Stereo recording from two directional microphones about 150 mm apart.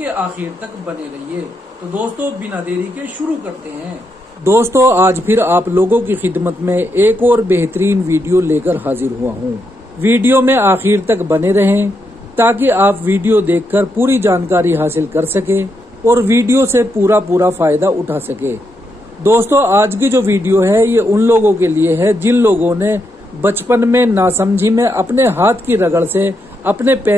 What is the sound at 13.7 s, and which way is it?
Speech, 15° right (ahead or behind).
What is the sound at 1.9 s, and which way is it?
Speech, 10° right (ahead or behind).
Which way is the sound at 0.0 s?
10° right (ahead or behind).